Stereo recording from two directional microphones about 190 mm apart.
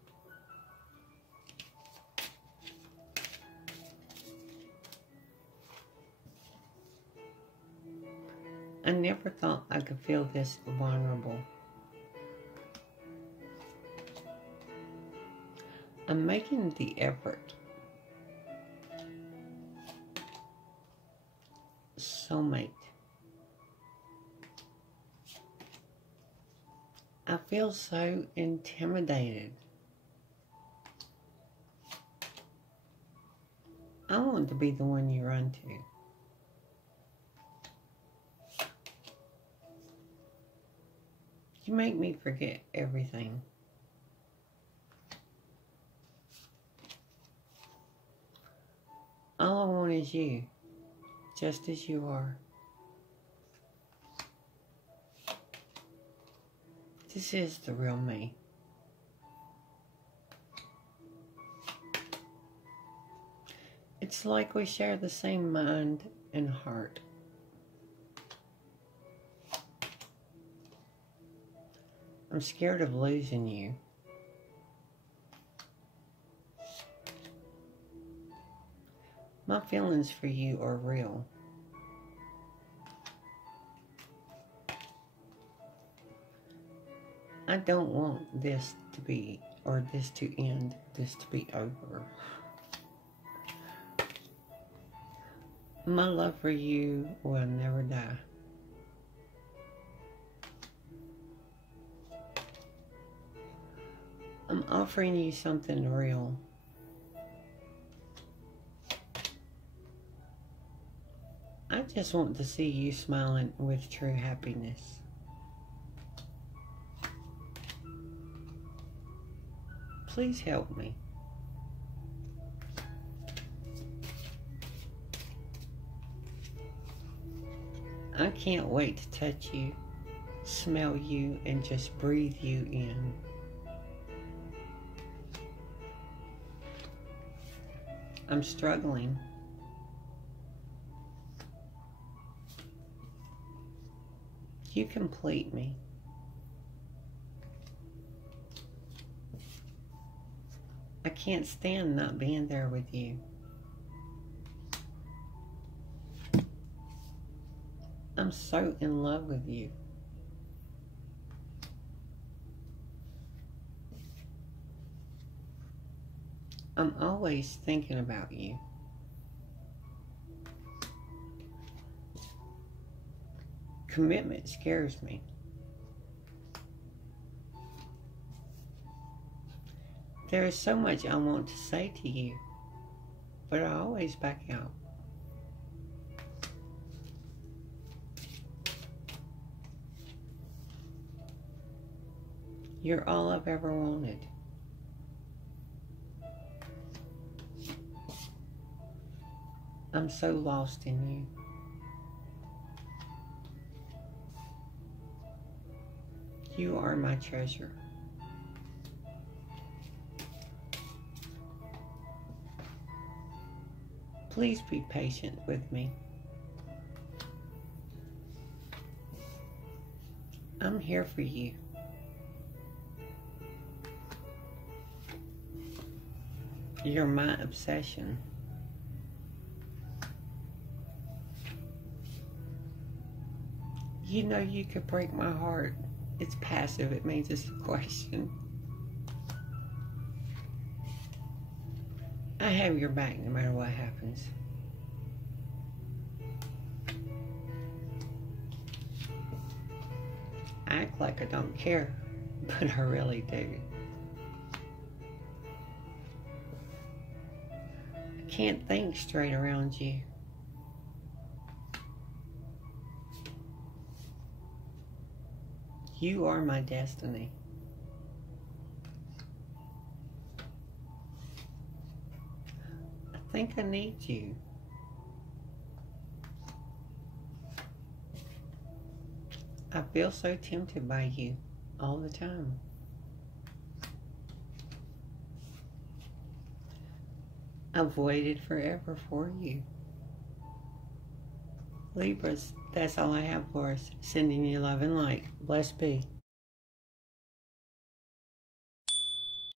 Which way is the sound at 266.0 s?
40° right (ahead or behind).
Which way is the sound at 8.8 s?
40° right (ahead or behind).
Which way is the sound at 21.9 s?
40° right (ahead or behind).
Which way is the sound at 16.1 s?
30° right (ahead or behind).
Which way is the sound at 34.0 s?
35° right (ahead or behind).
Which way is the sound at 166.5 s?
35° right (ahead or behind).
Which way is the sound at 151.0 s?
40° right (ahead or behind).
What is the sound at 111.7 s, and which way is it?
Speech, 40° right (ahead or behind).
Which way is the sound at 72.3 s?
35° right (ahead or behind).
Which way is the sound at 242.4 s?
40° right (ahead or behind).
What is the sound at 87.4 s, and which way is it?
Speech, 40° right (ahead or behind).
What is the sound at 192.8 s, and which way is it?
Speech, 40° right (ahead or behind).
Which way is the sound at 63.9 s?
35° right (ahead or behind).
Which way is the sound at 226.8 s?
40° right (ahead or behind).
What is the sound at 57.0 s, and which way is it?
Speech, 35° right (ahead or behind).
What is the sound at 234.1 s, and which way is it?
Speech, 40° right (ahead or behind).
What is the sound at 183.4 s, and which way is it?
Speech, 40° right (ahead or behind).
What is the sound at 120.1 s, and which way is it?
Speech, 40° right (ahead or behind).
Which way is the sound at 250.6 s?
40° right (ahead or behind).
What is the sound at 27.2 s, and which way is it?
Speech, 40° right (ahead or behind).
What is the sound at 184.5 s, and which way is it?
Music, 40° right (ahead or behind).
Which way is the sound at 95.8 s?
35° right (ahead or behind).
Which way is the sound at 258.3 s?
40° right (ahead or behind).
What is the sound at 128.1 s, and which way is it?
Speech, 35° right (ahead or behind).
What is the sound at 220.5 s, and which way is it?
Speech, 40° right (ahead or behind).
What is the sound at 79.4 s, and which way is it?
Speech, 40° right (ahead or behind).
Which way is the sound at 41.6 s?
40° right (ahead or behind).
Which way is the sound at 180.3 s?
40° right (ahead or behind).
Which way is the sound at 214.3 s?
35° right (ahead or behind).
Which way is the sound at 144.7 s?
40° right (ahead or behind).